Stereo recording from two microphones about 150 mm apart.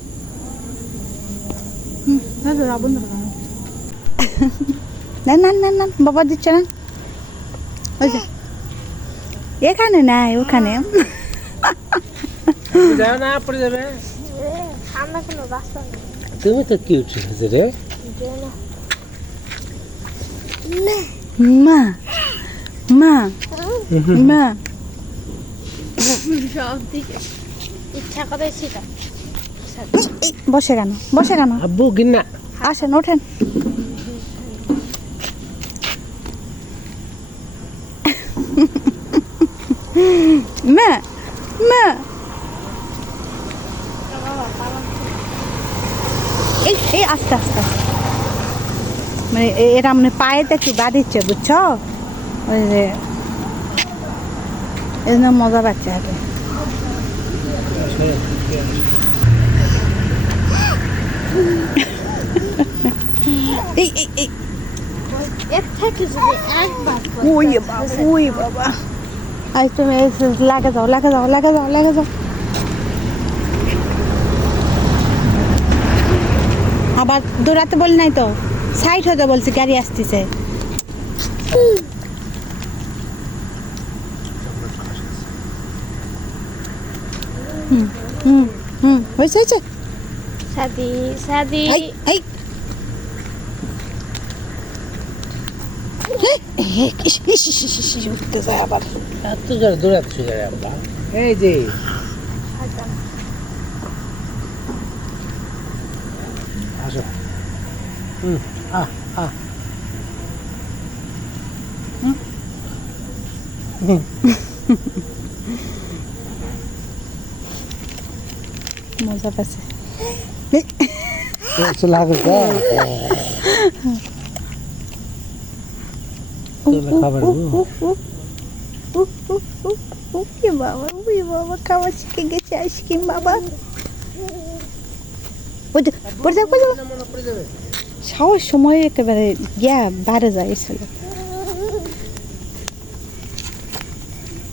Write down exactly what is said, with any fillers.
Nerede ya bener kan? Nan nan nan nan বাবা দিচ্ছে না ওই যে এখানে নাই ওখানে যাও না পড়ে যাবে আমরা কোনো রাস্তা নেই তুমি তো কিউট আছে রে মা মা মা সব দিকে ইচ্ছা করে সেটা বসে কেন বসে কেন আব্বু গিন্না আসেন ওঠেন মা মা এই এই আস্তে আস্তে মানে এরা মানে পায়েতে একটু বাঁধিচ্ছে বুঝছো ওই যে এই জন্য মজা পাচ্ছে আগে এই এই এই এর থেকে যদি একবার ওই বাবা ওই বাবা আই তুমি লাগে যাও লাগে যাও লাগে যাও লাগে যাও আবার দৌড়াতে বলি নাই তো সাইড হতে বলছি গাড়ি আসতেছে হুম হুম হুম হয়েছে হয়েছে সাদি সাদি এই উঠতে যায় আবার এত জোরে দৌড়াচ্ছি আমরা এই যে আসো হুম আ আ হুম মজা পাচ্ছে লাগে খাবার ওকে বাবা ওই বাবা খাওয়া শিখে গেছে আইসক্রিম বাবা খাওয়ার সময় একেবারে ইয়া বাড়ে যায় ছিল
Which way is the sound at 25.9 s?
Centre (ahead or behind).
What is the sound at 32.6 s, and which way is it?
Speech, 15° left (ahead or behind).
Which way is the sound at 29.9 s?
20° left (ahead or behind).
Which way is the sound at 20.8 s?
20° left (ahead or behind).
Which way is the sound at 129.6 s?
20° left (ahead or behind).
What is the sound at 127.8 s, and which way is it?
Speech, 20° left (ahead or behind).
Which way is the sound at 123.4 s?
25° left (ahead or behind).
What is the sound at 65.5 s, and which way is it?
Speech, 25° left (ahead or behind).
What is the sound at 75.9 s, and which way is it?
Vehicle, 5° left (ahead or behind).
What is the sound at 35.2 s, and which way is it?
Walk, 50° right (ahead or behind).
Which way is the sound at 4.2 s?
20° left (ahead or behind).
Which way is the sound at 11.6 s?
15° left (ahead or behind).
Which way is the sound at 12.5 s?
15° left (ahead or behind).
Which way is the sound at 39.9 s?
20° left (ahead or behind).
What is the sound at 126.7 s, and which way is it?
Speech, 35° left (ahead or behind).